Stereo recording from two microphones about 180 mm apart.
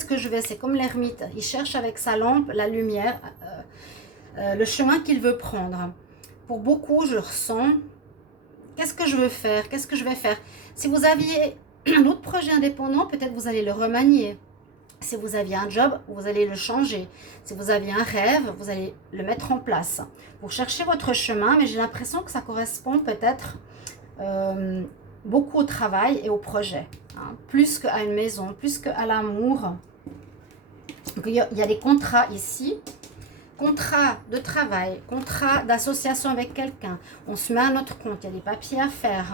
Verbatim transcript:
Ce que je vais, c'est comme l'ermite, il cherche avec sa lampe la lumière, euh, euh, le chemin qu'il veut prendre. Pour beaucoup, je ressens, qu'est-ce que je veux faire? Qu'est-ce que je vais faire? Si vous aviez un autre projet indépendant, peut-être vous allez le remanier. Si vous aviez un job, vous allez le changer. Si vous aviez un rêve, vous allez le mettre en place. Vous cherchez votre chemin, mais j'ai l'impression que ça correspond peut-être euh, beaucoup au travail et au projet. Hein, plus qu'à une maison, plus qu'à l'amour. Donc, il y a, il y a des contrats ici. Contrat de travail, contrat d'association avec quelqu'un. On se met à notre compte, il y a des papiers à faire.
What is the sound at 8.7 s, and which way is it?
A woman's voice, 50° left (ahead or behind).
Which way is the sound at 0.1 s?
45° left (ahead or behind).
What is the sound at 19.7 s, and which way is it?
A woman's voice, 45° left (ahead or behind).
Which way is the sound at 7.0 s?
50° left (ahead or behind).